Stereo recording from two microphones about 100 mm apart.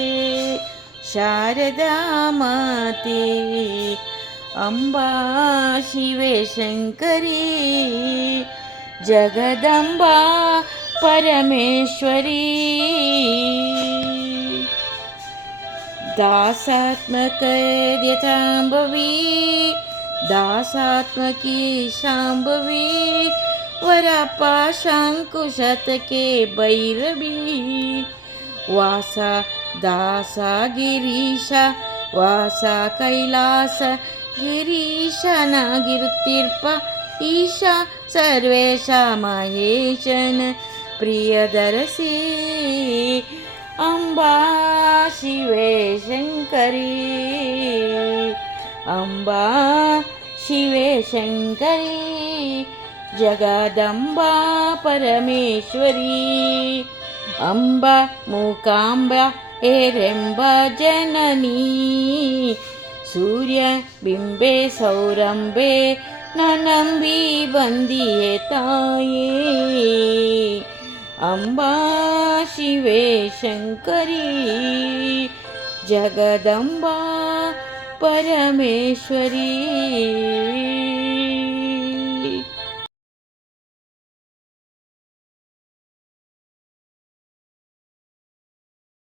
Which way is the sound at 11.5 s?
60° right (ahead or behind).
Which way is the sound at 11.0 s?
55° right (ahead or behind).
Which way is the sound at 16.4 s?
90° right.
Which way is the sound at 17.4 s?
55° right (ahead or behind).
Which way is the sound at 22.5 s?
40° right (ahead or behind).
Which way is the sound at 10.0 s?
90° right.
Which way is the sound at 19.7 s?
30° right (ahead or behind).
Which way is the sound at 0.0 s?
45° right (ahead or behind).